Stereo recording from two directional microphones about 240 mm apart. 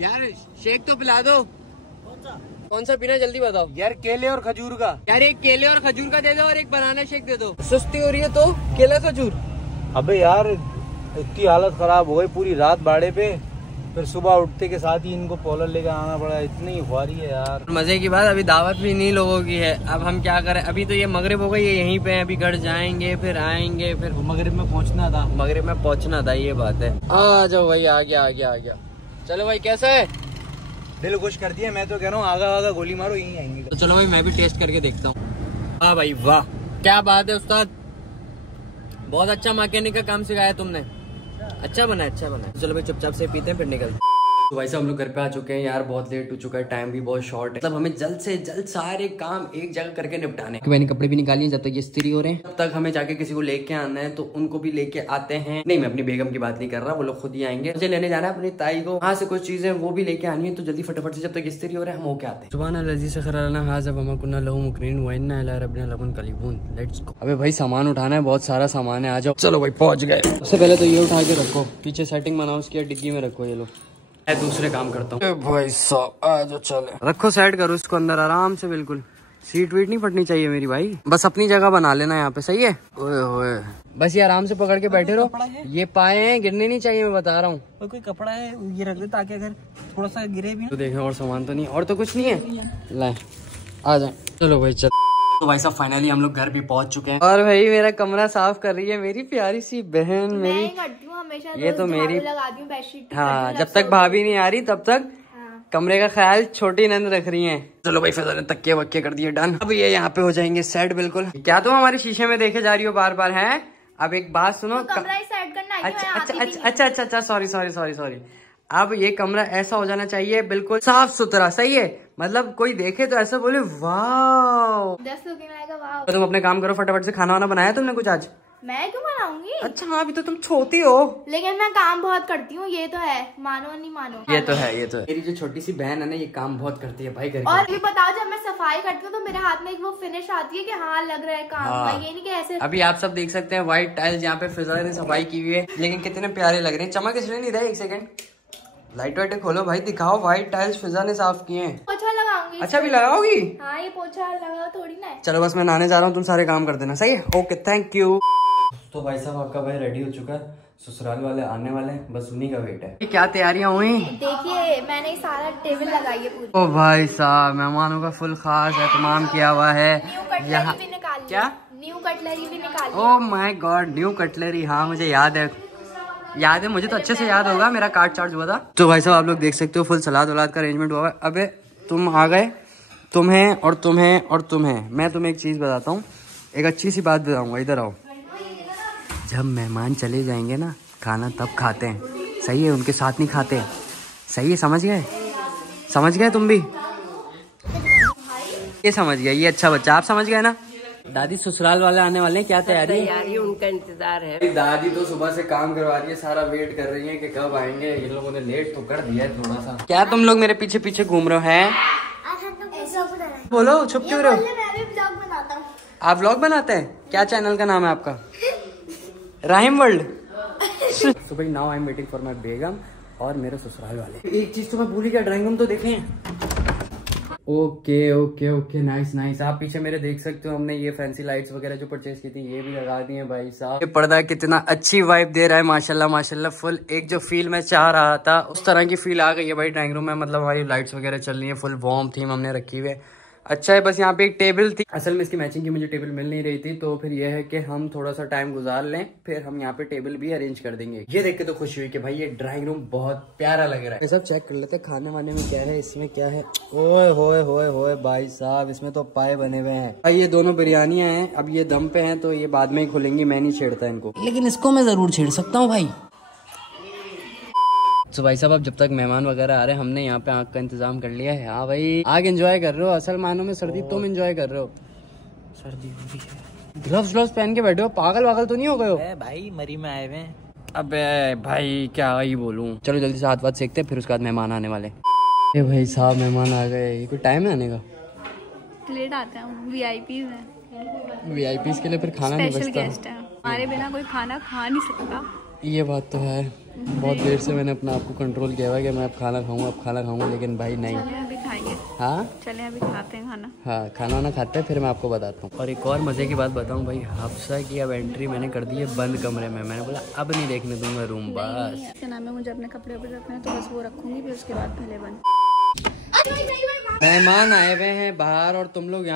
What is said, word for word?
यार शेक तो पिला दो। कौन सा कौन सा पीना जल्दी बताओ यार। केले और खजूर का। यार एक केले और खजूर का दे दो और एक बनाना शेक दे दो। सुस्ती हो रही है तो केला खजूर। अबे यार इतनी हालत खराब हो गई, पूरी रात बाड़े पे, फिर सुबह उठते के साथ ही इनको पोलर लेकर आना पड़ा। इतनी खुआरी है यार। मजे की बात अभी दावत भी इन्हीं लोगों की है। अब हम क्या करें, अभी तो ये मगरिब हो गई है, यहीं पे अभी घर जाएंगे फिर आएंगे, फिर मगरिब में पहुंचना था। मगरिब में पहुंचना था, ये बात है। आ जाओ भाई, आ गया आ गया आ गया। चलो भाई कैसा है? दिल खुश कर दिया। मैं तो कह रहा हूँ आगा आगा गोली मारो, यहीं आएंगे। तो चलो भाई मैं भी टेस्ट करके देखता हूँ। हाँ भाई वाह, क्या बात है उस्ताद, बहुत अच्छा मैकेनिक का काम सिखाया तुमने। अच्छा बना अच्छा बना। चलो भाई चुपचाप से पीते हैं फिर निकलते। तो भाई साहब हम लोग घर पे आ चुके हैं यार, बहुत लेट हो चुका है, टाइम भी बहुत शॉर्ट है। मतलब हमें जल्द से जल्द सारे काम एक जगह करके निपटाने। मैंने कपड़े भी निकाली हैं, जब तक ये इस्त्री हो रहे हैं तब तक हमें जाके किसी को लेके आना है, तो उनको भी लेके आते हैं। नहीं मैं अपनी बेगम की बात नहीं कर रहा, वो लोग खुद ही आएंगे। मुझे लेने जाना है अपनी ताई को, वहाँ से कुछ चीजें वो भी लेके आनी है, तो जल्दी फटाफट से जब तक इस्त्री हो रहे हैं हम होके आते हैं। सुभान लजीज खराना हाज़ वमा लहू मुकरीन व इन्ना अला रब्बिना लमुनक़लिबून। Let's go. अबे भाई सामान उठाना है, बहुत सारा सामान है, आ जाओ। चलो भाई पहुंच गए। सबसे पहले तो ये उठा के रखो, पीछे सेटिंग बनाओ उसकी, डिग्गी में रखो। ये लो मैं दूसरे काम करता हूँ। भाई साहब आ जाओ, चले रखो, सेट करो इसको अंदर आराम से, बिल्कुल सीट वीट नहीं फटनी चाहिए मेरी भाई, बस अपनी जगह बना लेना यहाँ पे, सही है। ओए ओए बस ये आराम से पकड़ के बैठे रहो। ये पाए हैं, गिरने नहीं चाहिए, मैं बता रहा हूँ। कोई कपड़ा है ये रख दे ताकि अगर थोड़ा सा गिरे भी तो देखें। और सामान तो नहीं, और तो कुछ नहीं है, लाए आ जाए। चलो भाई चल। तो भाई साहब फाइनली हम लोग घर भी पहुंच चुके हैं, और भाई मेरा कमरा साफ कर रही है मेरी प्यारी सी बहन। मेरी हमेशा ये तो मेरी लगाती हूँ बेडशीट। हाँ जब तक भाभी नहीं आ रही तब तक हाँ। कमरे का ख्याल छोटी नंद रख रही है। चलो भाई फिर तक्के वक्के कर दिए डन। अब ये यहाँ पे हो जाएंगे सेट बिल्कुल। क्या तुम हमारे शीशे में देखे जा रही हो बार बार हैं? अब एक बात सुनो, तो कमरा सेट करना है। अच्छा अच्छा अच्छा अच्छा अच्छा अच्छा सॉरी सॉरी सॉरी सॉरी अब ये कमरा ऐसा हो जाना चाहिए बिल्कुल साफ सुथरा, सही है। मतलब कोई देखे तो ऐसा बोले वाह। तो तुम अपने काम करो फटाफट से। खाना वाना बनाया तुमने कुछ आज? मैं क्यों बनाऊंगी? अच्छा हाँ अभी तो तुम छोटी हो, लेकिन मैं काम बहुत करती हूँ, ये तो है, मानो नहीं मानो। ये तो है ये तो है। मेरी जो छोटी सी बहन है ना, ये काम बहुत करती है भाई घर। और ये बताओ जब मैं सफाई करती हूँ तो मेरे हाथ में एक वो फिनिश आती है कि हाँ लग रहा है काम। हाँ। ये नहीं कि ऐसे। अभी आप सब देख सकते हैं व्हाइट टाइल्स यहाँ पे फिजा ने सफाई की हुई है, लेकिन कितने प्यारे लग रहे हैं। चमक इसलिए नहीं रहा, एक सेकंड लाइट वाइट खोलो भाई, दिखाओ। व्हाइट टाइल्स फिजा ने साफ किए हैं। पोछा लगाऊंगी। अच्छा भी लगाओगी? हाँ ये पोछा लगा थोड़ी ना। चलो बस मैं नहाने जा रहा हूँ, तुम सारे काम कर देना, सही है। Okay thank you. तो भाई साहब आपका भाई रेडी हो चुका है, ससुराल वाले आने वाले हैं, बस उन्हीं का वेट है। क्या तैयारियां हुई? देखिए मैंने सारा टेबल लगाई है पूरी। ओ भाई साहब मेहमानों का फुल खास एहतमाम किया हुआ है। यहाँ क्या न्यू कटलरी भी निकाली। Oh my God new cutlery, हाँ मुझे याद है। याद है मुझे तो अच्छे से याद होगा, मेरा कार्ड चार्ज हुआ था। तो भाई साहब आप लोग देख सकते हो फुल सलाद वलाद का अरेंजमेंट हुआ है। अबे तुम आ गए, तुम्हें और तुम्हें और तुम्हें मैं तुम्हें एक चीज बताता हूँ, एक अच्छी सी बात बताऊंगा, इधर आओ। जब मेहमान चले जाएंगे ना खाना तब खाते हैं, सही है, उनके साथ नहीं खाते, सही है, समझ गए? समझ गए तुम भी? ये समझ गया, ये अच्छा बच्चा, आप समझ गए ना? दादी ससुराल वाले आने वाले हैं, क्या तैयारी है? उनका इंतजार है। दादी तो सुबह से काम करवा रही है, सारा वेट कर रही है कि कब आएंगे। ये लोगों ने लेट तो कर दिया है थोड़ा सा। क्या तुम लोग मेरे पीछे पीछे घूम रहे हो हैं? बोलो छुप क्यों रहे हो? आप व्लॉग बनाते हैं? क्या चैनल का नाम है आपका? राहिम वर्ल्ड। सो भाई now I am waiting for my बेगम और मेरे ससुराल वाले। एक चीज तो मैं भूल ही गया, ड्राइंग रूम तो देखें। Okay okay okay nice nice. आप पीछे मेरे देख सकते हो, हमने ये फैंसी लाइट्स वगैरह जो परचेज की थी ये भी लगा दी है भाई साहब। ये पर्दा कितना अच्छी वाइब दे रहा है माशाल्लाह माशाल्लाह। फुल एक जो फील मैं चाह रहा था उस तरह की फील आ गई है भाई ड्राइंग रूम में। मतलब हमारी लाइट्स वगैरह चल रही है, फुल वार्म थीम हमने रखी हुई है। अच्छा है, बस यहाँ पे एक टेबल थी, असल में इसकी मैचिंग की मुझे टेबल मिल नहीं रही थी, तो फिर यह है कि हम थोड़ा सा टाइम गुजार लें, फिर हम यहाँ पे टेबल भी अरेंज कर देंगे। ये देख के तो खुशी हुई कि भाई ये ड्राइंग रूम बहुत प्यारा लग रहा है। सब चेक कर लेते हैं खाने वाने में क्या है, इसमें क्या है। ओए होए होए होए भाई साहब, इसमें तो पाए बने हुए हैं भाई। ये दोनों बिरयानियां हैं, अब ये दम पे हैं तो ये बाद में ही खुलेंगी, मैं नहीं छेड़ता इनको, लेकिन इसको मैं जरूर छेड़ सकता हूँ भाई। तो भाई साहब अब जब तक मेहमान वगैरह आ रहे हैं हमने यहाँ पे आग का इंतजाम कर लिया है। हाँ भाई आग एंजॉय कर रहे हो, असल मानों में सर्दी तुम एंजॉय कर रहे हो। सर्दी हो रही है, ग्लव्स ग्लव्स पहन के बैठे हो, पागल वागल तो नहीं हो गए हो? भाई मरी में आए हुए हैं। अबे भाई क्या ही बोलूं, चलो जल्दी से हाथ वाथ सेकते फिर उसके बाद मेहमान आने वाले। ए भाई साहब मेहमान आ गए, ये कोई टाइम है आने का? लेट आते हैं, वीआईपीज़ हैं। वीआईपीज़ के लिए फिर खाना नहीं बचता, हमारे बिना कोई खाना खा नहीं सकता। ये बात तो है, बहुत देर से मैंने अपना आपको कंट्रोल किया हुआ कि मैं अब खाना खाऊंगा अब खाना खाऊंगा, लेकिन भाई नहीं। चले अभी खाएंगे। हाँ चले अभी खाते हैं खाना। हाँ खाना वाना खाते हैं फिर मैं आपको बताता हूँ। और एक और मज़े की बात बताऊँ भाई, हफ्सा की अब एंट्री मैंने कर दी है बंद कमरे में। मैंने बोला अब नहीं देखने दूंगा रूम, बस क्या नाम है, मुझे अपने कपड़े वपड़े रखने हैं तो बस वो रखूंगी, फिर उसके बाद पहले बंद। मेहमान आए हुए हैं बाहर और तुम लोग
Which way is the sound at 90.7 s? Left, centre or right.
Centre.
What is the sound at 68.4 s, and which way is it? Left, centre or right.
Speech, centre.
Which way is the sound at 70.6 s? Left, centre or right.
Left.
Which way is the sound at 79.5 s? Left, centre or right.
Centre.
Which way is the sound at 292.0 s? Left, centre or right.
Centre.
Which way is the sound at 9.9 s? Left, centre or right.
Centre.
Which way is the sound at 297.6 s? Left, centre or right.
Centre.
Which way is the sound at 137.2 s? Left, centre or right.
Centre.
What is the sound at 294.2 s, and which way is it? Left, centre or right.
Speech, centre.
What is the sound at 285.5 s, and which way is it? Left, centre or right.
Speech, centre.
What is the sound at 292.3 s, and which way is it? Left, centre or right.
Speech, centre.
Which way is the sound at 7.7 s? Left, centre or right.
Left.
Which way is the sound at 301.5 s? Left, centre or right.
Centre.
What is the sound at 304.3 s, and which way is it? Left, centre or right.
A man's voice, centre.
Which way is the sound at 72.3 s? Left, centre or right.
Right.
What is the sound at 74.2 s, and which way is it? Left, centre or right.
Speech, centre.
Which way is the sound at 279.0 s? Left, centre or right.
Centre.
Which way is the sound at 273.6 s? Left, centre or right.
Centre.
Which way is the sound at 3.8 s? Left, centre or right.
Centre.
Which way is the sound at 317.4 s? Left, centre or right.
Centre.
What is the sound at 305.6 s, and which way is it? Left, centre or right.
Speech, centre.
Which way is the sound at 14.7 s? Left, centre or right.
Centre.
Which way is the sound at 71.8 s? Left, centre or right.
Right.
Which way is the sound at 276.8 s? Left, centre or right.
Centre.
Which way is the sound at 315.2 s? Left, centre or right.
Centre.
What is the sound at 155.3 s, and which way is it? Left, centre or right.
Speech, centre.